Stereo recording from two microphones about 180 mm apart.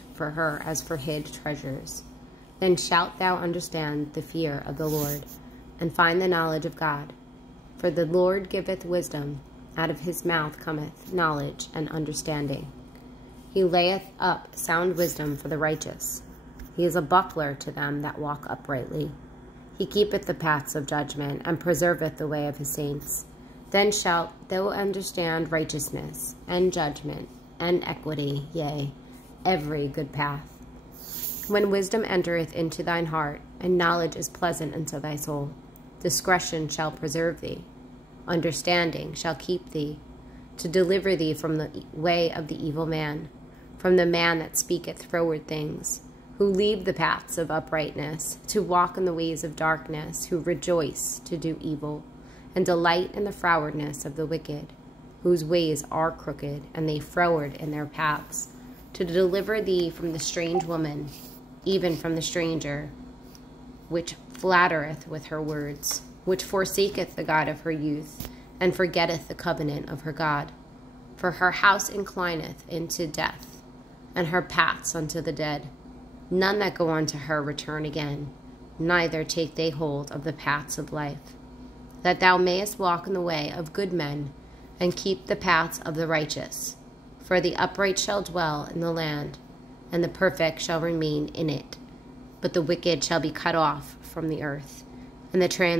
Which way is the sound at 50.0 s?
25° left (ahead or behind).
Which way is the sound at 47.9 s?
10° left (ahead or behind).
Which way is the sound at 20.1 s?
15° left (ahead or behind).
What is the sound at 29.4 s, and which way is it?
Speech, 20° left (ahead or behind).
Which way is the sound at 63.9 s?
5° left (ahead or behind).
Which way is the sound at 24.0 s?
15° left (ahead or behind).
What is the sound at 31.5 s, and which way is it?
A woman's voice, 10° left (ahead or behind).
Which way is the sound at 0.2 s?
15° left (ahead or behind).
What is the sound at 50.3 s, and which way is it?
A woman's voice, 10° left (ahead or behind).